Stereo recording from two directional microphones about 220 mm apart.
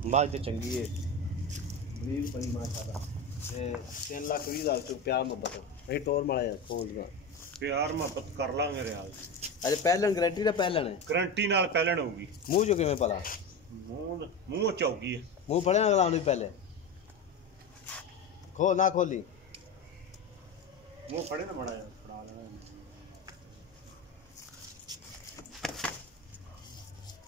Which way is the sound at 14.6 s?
50° right (ahead or behind).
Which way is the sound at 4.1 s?
40° left (ahead or behind).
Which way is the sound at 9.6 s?
15° left (ahead or behind).